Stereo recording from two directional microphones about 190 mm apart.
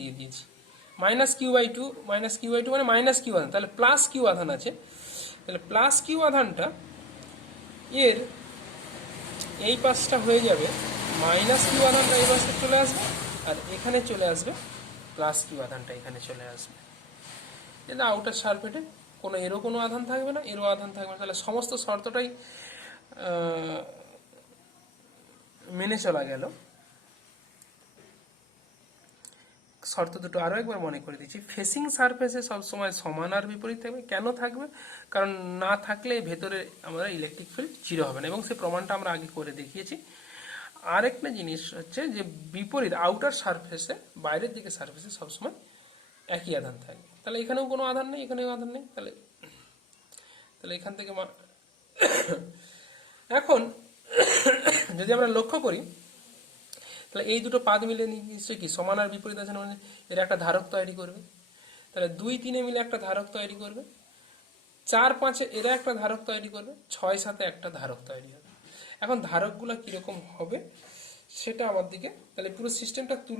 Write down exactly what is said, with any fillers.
দিয়ে দিয়েছি minus Q by two minus Q by two মানে মাইনাস কিউ আধান, তাহলে প্লাস কিউ আধান আছে, তাহলে প্লাস কিউ আধানটা এর এই পাশটা হয়ে যাবে মাইনাস কিউ আধানটা এই পাশে চলে আসবে আর এখানে চলে আসবে প্লাস কিউ আধানটা এখানে চলে আসবে। এটা আউটার সারফেটে কোনো এরও কোনো আধান থাকবে না, এরও আধান থাকবে না, তাহলে সমস্ত শর্তটাই মেনে চলা গেল। শর্ত দুটো আরও একবার মনে করে দিচ্ছি, ফেসিং সারফেসে সবসময় সমান আর বিপরীত থাকবে। কেন থাকবে? কারণ না থাকলে ভেতরে আমরা ইলেকট্রিক ফিল্ড জিরো হবে না, এবং সেই প্রমাণটা আমরা আগে করে দেখিয়েছি। আরেকটা জিনিস হচ্ছে যে বিপরীত আউটার সারফেসে বাইরের দিকে সারফেসে সবসময় একই আধান থাকবে। তাহলে এখানেও কোনো আধান নেই, এখানেও আধান নেই, তাহলে তাহলে এখান থেকে এখন যদি আমরা লক্ষ্য করি তাহলে এই দুটো পাদ মিলে নিশ্চয়ই কি সমান আর বিপরীত আছে, মানে এর একটা ধারক তৈরি করবে। তাহলে দুই তিনে মিলে একটা ধারক তৈরি করবে, চার পাঁচে এরা একটা ধারক তৈরি করবে, ছয় সাথে একটা ধারক তৈরি হবে। এখন ধারকগুলো কিরকম হবে সেটা আমার দিকে, তাহলে পুরো সিস্টেমটা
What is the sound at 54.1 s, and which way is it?
Cough, 25° right (ahead or behind).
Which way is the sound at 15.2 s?
25° right (ahead or behind).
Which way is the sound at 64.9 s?
30° right (ahead or behind).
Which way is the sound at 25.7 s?
15° right (ahead or behind).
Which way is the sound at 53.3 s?
25° right (ahead or behind).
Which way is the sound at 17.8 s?
20° right (ahead or behind).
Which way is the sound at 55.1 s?
20° right (ahead or behind).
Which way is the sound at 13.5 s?
35° right (ahead or behind).